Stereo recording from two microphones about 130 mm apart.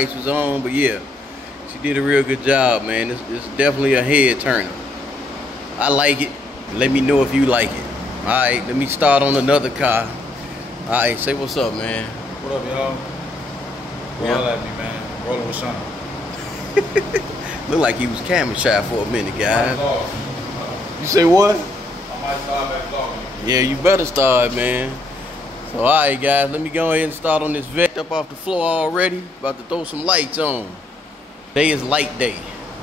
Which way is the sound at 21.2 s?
25° right (ahead or behind).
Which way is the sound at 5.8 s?
10° right (ahead or behind).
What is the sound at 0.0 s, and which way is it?
Speech, 15° right (ahead or behind).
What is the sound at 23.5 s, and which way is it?
Speech, 25° right (ahead or behind).